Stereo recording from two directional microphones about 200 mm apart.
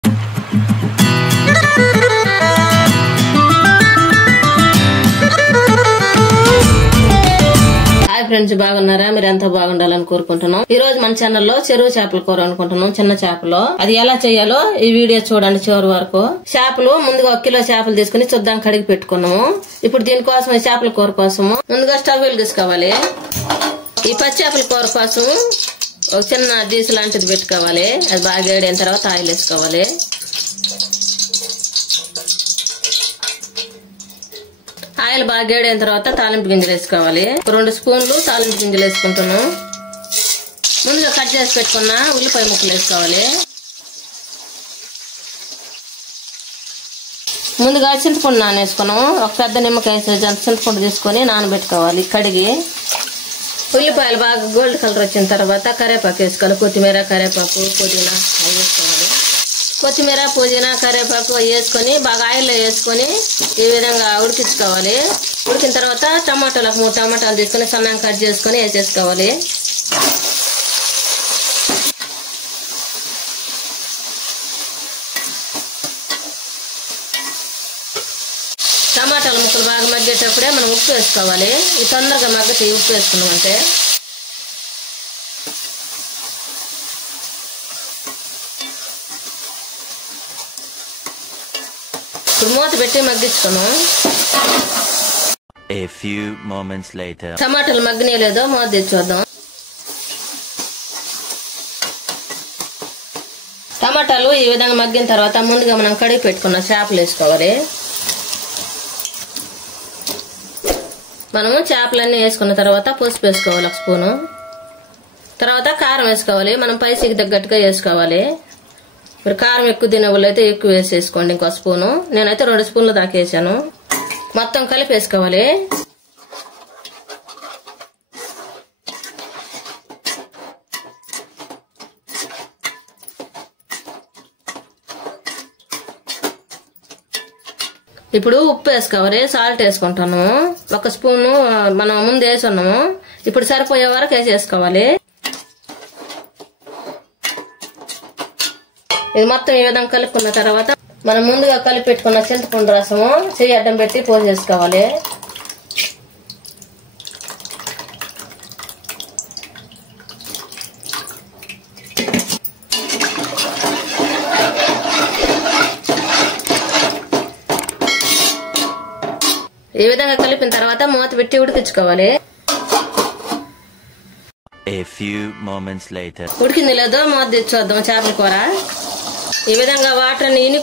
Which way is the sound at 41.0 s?
55° left (ahead or behind).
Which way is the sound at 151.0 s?
40° left (ahead or behind).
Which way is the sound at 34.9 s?
55° left (ahead or behind).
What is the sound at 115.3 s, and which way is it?
A woman's voice, 50° left (ahead or behind).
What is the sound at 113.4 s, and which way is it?
Speech, centre (ahead or behind).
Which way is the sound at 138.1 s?
55° left (ahead or behind).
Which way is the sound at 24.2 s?
50° left (ahead or behind).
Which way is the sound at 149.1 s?
45° left (ahead or behind).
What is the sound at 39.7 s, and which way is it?
Music, 5° right (ahead or behind).